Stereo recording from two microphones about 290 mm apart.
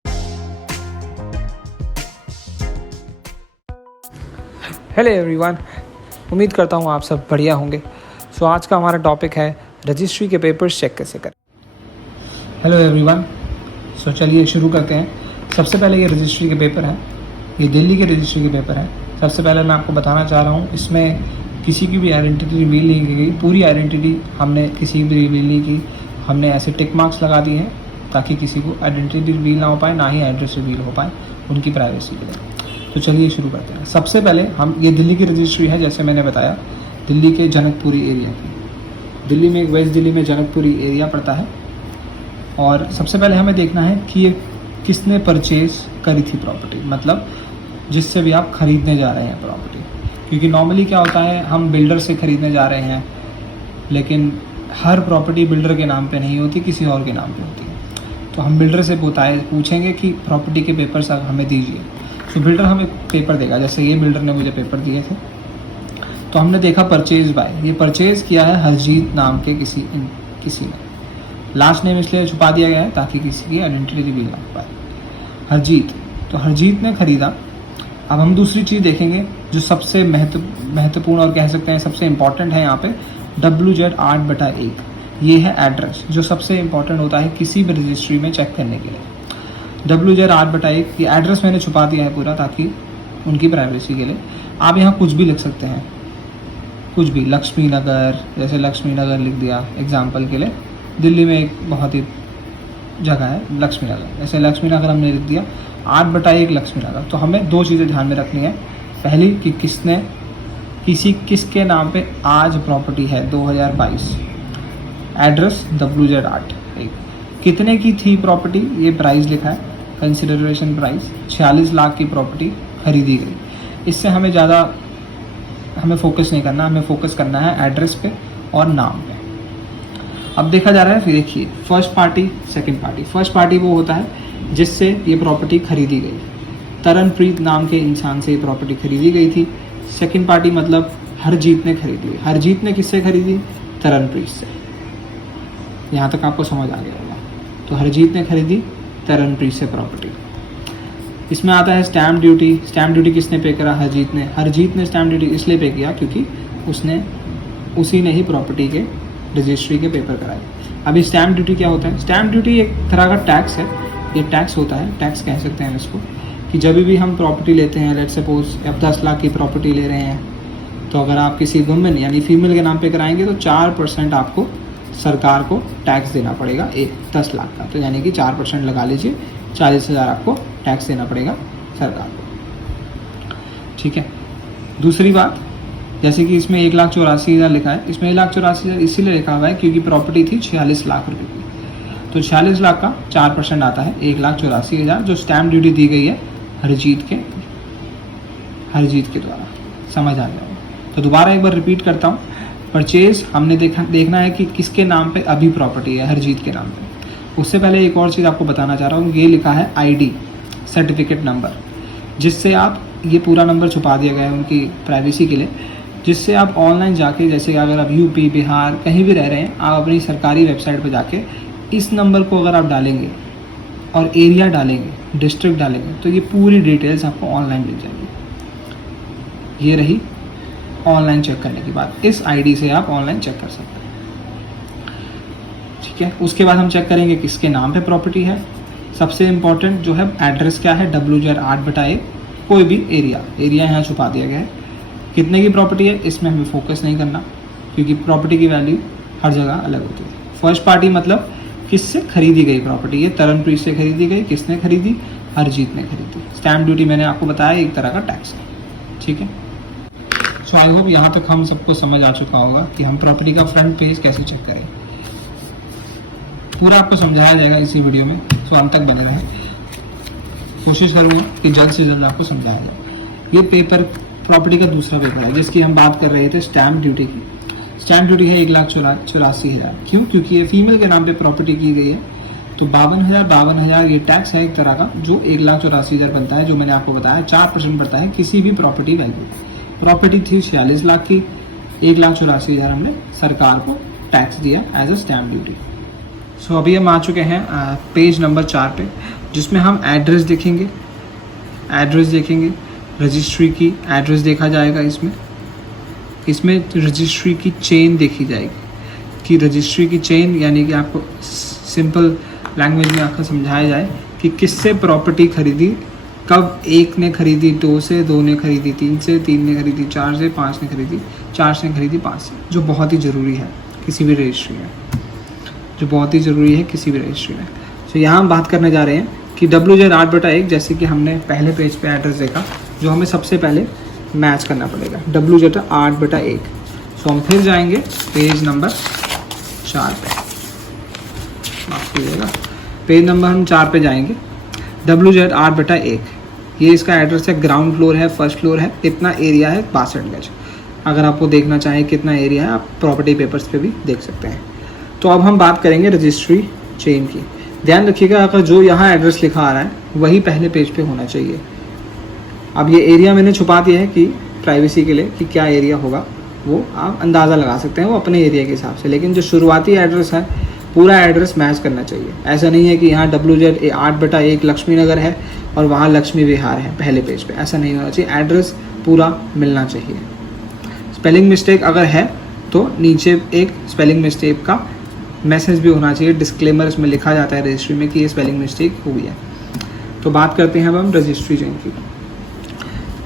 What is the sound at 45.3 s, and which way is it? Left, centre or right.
Speech, centre.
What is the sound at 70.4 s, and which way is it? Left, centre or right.
Speech, centre.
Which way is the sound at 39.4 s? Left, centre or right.
Centre.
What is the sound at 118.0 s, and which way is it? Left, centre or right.
Speech, right.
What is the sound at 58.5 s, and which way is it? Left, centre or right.
A man's voice, centre.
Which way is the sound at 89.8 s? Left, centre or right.
Centre.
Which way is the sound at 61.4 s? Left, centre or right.
Centre.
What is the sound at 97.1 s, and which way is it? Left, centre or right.
Speech, right.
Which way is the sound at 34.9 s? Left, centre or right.
Centre.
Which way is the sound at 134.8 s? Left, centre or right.
Centre.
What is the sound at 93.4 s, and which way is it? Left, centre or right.
Speech, centre.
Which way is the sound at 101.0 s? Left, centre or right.
Right.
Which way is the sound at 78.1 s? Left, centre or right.
Centre.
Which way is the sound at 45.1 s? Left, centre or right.
Centre.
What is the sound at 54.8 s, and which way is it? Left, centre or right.
Speech, right.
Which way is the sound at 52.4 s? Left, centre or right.
Centre.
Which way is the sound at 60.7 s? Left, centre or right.
Centre.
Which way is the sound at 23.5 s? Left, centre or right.
Centre.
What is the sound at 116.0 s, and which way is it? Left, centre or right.
Speech, centre.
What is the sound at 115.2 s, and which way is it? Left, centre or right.
Speech, centre.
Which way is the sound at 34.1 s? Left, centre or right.
Centre.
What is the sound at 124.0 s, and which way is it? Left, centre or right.
Speech, centre.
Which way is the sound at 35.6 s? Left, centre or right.
Centre.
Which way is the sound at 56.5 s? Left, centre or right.
Centre.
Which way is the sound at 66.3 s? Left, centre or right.
Right.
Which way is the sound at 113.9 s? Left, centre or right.
Centre.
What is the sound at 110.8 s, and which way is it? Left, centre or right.
Speech, right.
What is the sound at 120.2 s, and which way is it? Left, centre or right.
Speech, centre.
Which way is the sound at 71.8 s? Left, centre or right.
Centre.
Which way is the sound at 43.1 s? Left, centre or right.
Centre.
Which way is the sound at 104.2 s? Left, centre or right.
Centre.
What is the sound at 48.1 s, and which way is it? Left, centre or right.
Speech, right.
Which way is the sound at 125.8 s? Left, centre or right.
Right.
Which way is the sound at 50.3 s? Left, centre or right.
Centre.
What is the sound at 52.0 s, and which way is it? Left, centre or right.
A man's voice, centre.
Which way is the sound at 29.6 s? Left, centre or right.
Centre.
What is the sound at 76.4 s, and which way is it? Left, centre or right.
A man's voice, right.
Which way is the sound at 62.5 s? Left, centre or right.
Centre.